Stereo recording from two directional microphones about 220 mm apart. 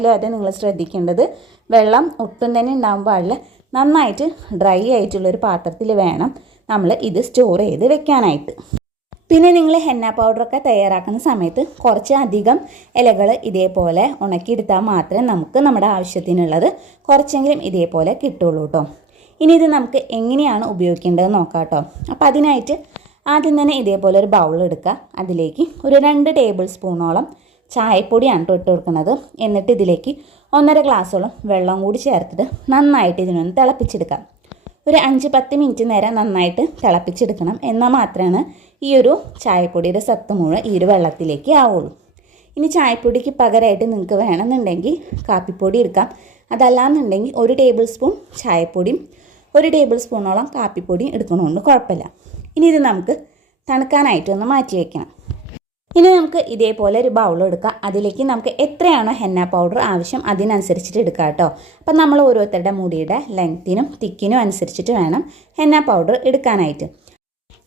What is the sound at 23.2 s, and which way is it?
A woman's voice, 30° right (ahead or behind).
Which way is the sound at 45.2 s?
35° right (ahead or behind).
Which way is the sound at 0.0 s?
20° right (ahead or behind).